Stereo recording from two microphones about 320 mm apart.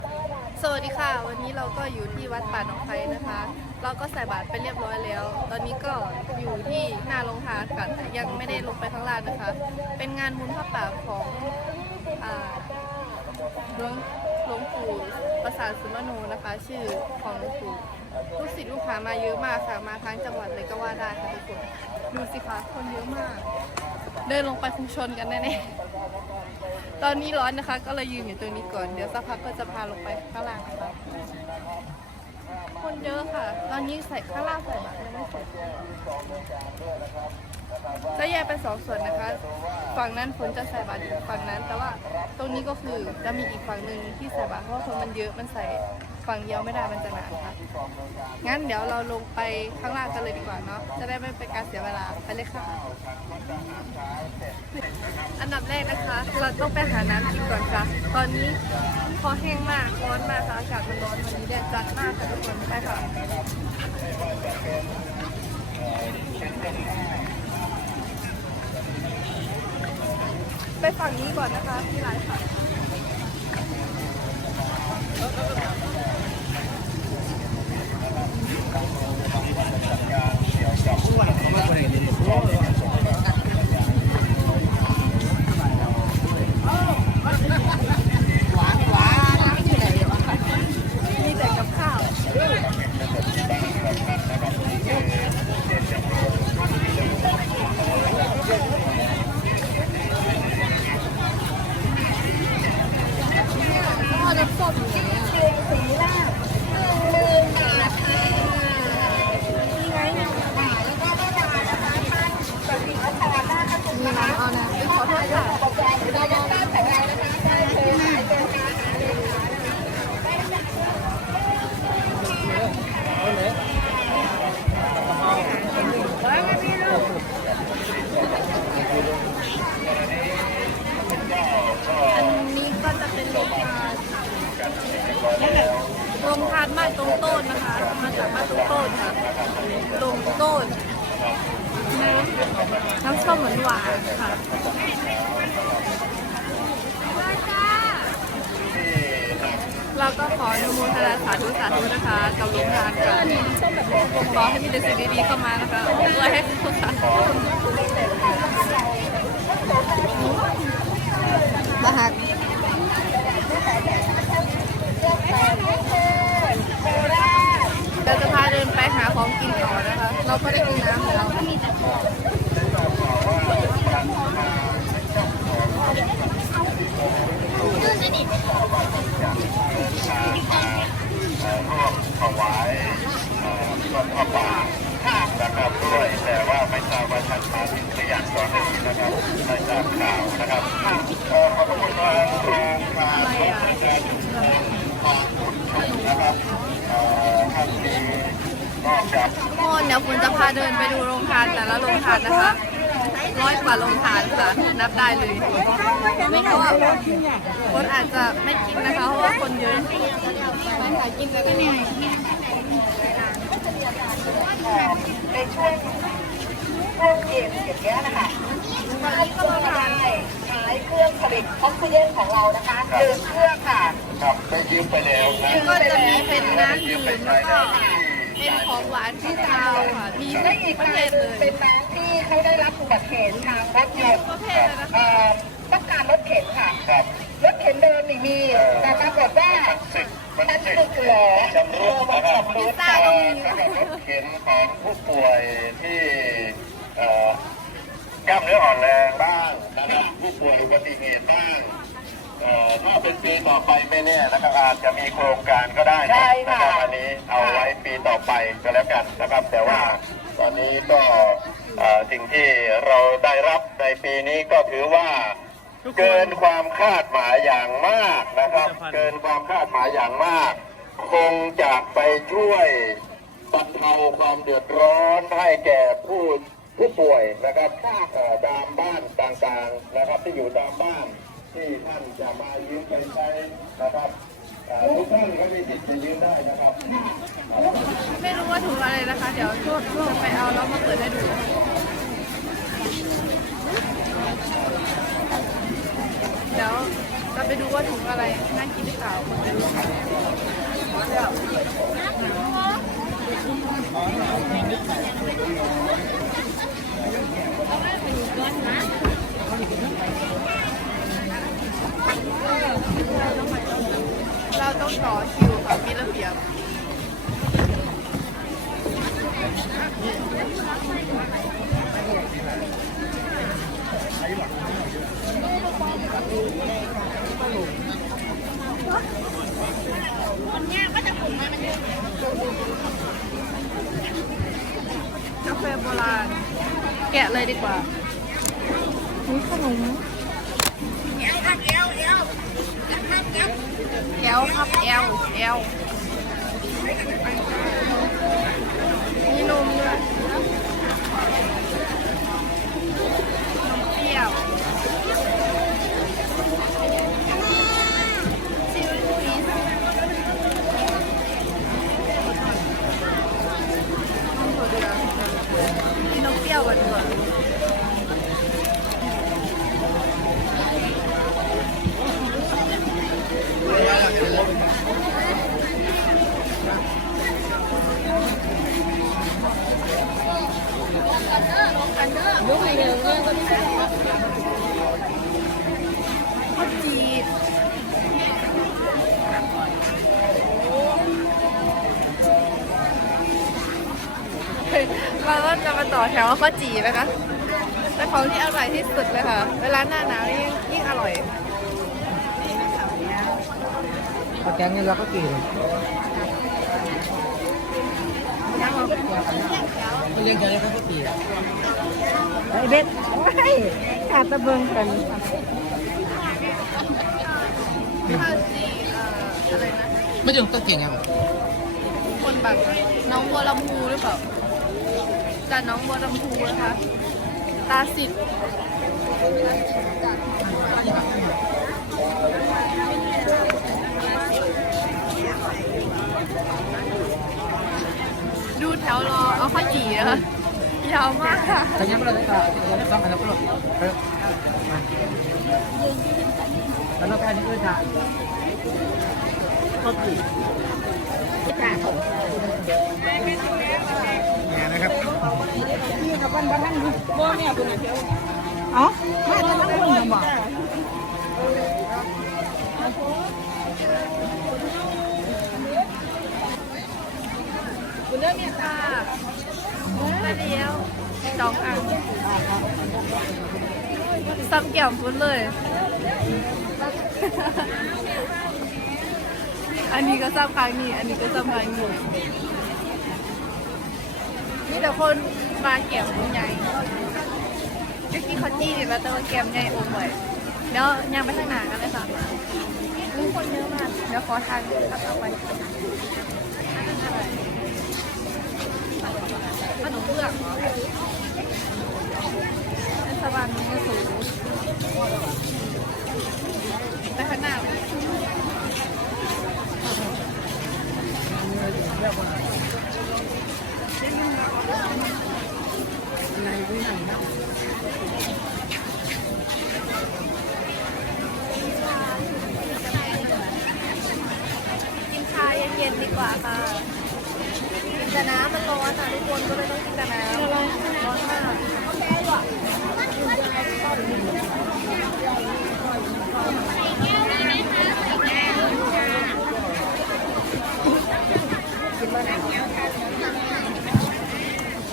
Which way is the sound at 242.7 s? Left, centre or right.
Centre.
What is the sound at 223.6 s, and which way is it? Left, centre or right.
Speech, centre.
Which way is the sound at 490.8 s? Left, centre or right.
Centre.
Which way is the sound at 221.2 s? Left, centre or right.
Centre.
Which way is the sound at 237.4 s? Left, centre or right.
Right.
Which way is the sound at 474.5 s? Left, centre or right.
Centre.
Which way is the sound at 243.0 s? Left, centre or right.
Right.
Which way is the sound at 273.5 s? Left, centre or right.
Centre.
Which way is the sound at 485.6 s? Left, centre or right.
Centre.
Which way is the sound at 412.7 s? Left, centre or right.
Right.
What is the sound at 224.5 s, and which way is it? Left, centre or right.
Speech, centre.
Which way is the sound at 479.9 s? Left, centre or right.
Centre.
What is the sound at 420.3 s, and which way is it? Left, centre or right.
Speech, centre.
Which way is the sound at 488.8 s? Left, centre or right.
Centre.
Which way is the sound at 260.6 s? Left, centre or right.
Centre.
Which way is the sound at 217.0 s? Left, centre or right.
Centre.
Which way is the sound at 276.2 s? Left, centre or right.
Right.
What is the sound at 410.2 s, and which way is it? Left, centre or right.
Speech, centre.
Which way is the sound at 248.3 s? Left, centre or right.
Centre.